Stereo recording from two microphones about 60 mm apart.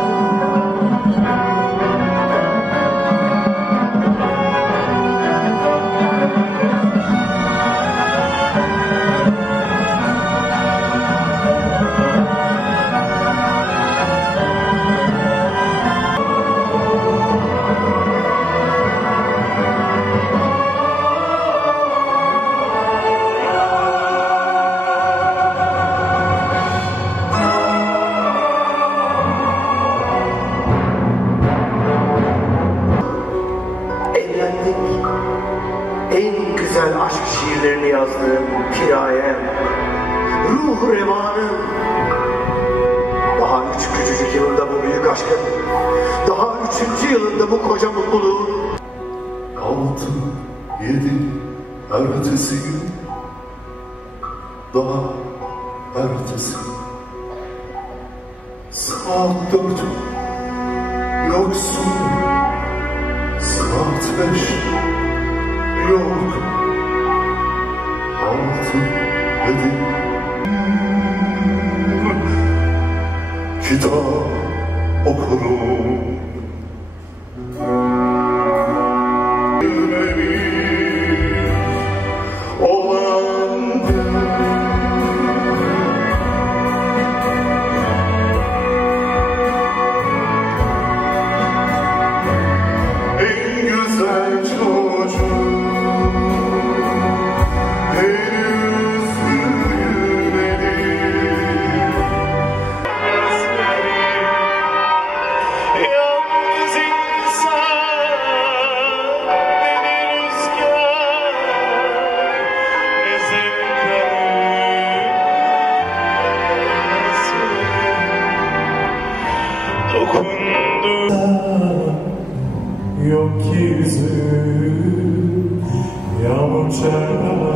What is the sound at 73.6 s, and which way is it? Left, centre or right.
Music, centre.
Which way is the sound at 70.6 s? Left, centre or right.
Right.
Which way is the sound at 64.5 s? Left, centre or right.
Centre.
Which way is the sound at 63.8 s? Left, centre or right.
Left.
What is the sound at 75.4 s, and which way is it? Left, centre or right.
Music, right.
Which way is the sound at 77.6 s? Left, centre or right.
Centre.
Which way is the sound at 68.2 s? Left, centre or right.
Left.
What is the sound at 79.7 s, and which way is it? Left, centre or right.
Music, left.